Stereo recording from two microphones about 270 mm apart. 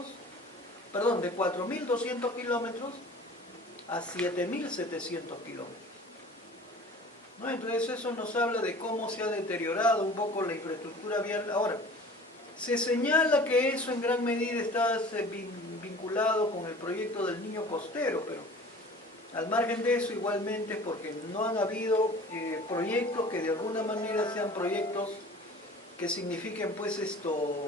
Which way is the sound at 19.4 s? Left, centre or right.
Centre.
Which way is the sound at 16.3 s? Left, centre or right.
Centre.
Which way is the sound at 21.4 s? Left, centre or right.
Centre.